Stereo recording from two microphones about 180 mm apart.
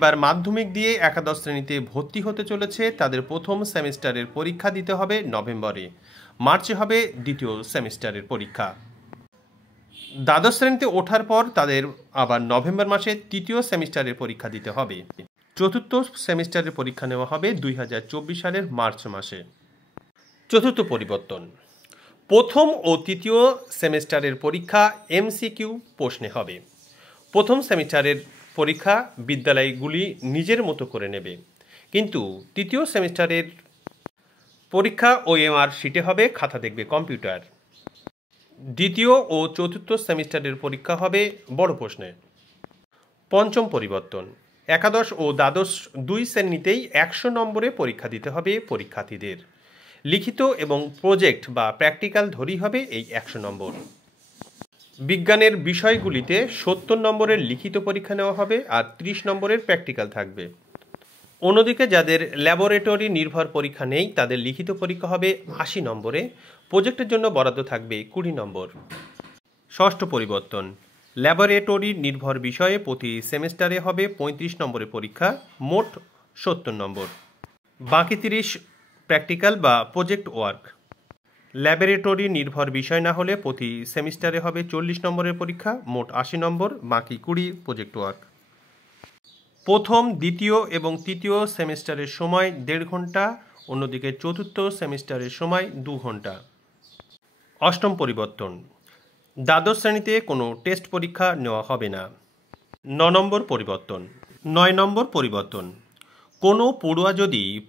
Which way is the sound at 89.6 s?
Centre (ahead or behind).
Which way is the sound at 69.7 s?
10° left (ahead or behind).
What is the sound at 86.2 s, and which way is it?
Speech, 5° left (ahead or behind).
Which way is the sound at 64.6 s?
5° right (ahead or behind).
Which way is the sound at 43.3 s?
5° right (ahead or behind).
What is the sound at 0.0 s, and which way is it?
Speech, centre (ahead or behind).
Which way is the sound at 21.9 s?
5° right (ahead or behind).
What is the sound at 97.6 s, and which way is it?
Speech, 5° left (ahead or behind).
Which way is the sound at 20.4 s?
Centre (ahead or behind).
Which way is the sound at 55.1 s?
5° right (ahead or behind).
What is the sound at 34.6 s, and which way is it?
Speech, 5° right (ahead or behind).